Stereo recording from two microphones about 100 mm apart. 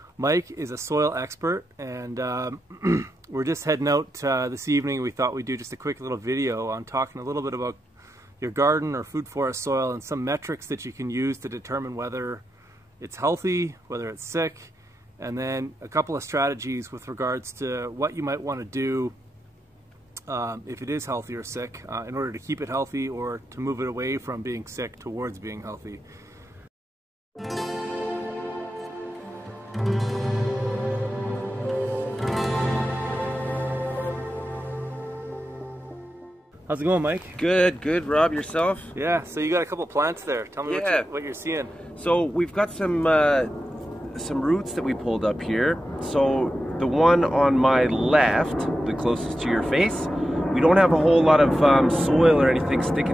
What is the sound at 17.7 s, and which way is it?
Speech, 30° right (ahead or behind).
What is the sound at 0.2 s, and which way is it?
Speech, 30° right (ahead or behind).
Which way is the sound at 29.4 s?
Centre (ahead or behind).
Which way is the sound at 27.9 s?
15° left (ahead or behind).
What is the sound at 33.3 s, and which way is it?
Music, 15° left (ahead or behind).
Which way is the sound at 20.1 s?
30° right (ahead or behind).